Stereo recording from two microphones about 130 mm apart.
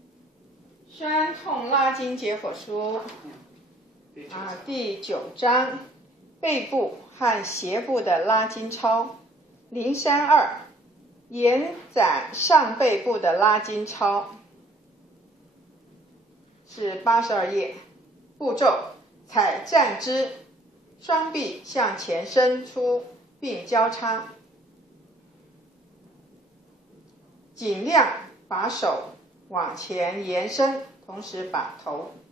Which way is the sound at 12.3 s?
20° left (ahead or behind).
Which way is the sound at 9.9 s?
20° left (ahead or behind).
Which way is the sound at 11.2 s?
55° left (ahead or behind).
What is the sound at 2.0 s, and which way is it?
A woman's voice, 5° right (ahead or behind).